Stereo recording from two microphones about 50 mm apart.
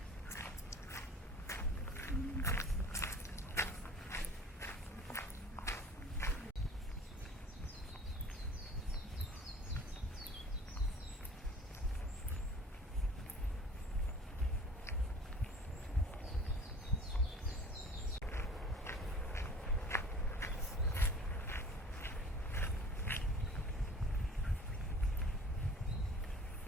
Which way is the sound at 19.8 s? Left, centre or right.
Left.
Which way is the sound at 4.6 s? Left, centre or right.
Left.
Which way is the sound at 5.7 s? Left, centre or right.
Left.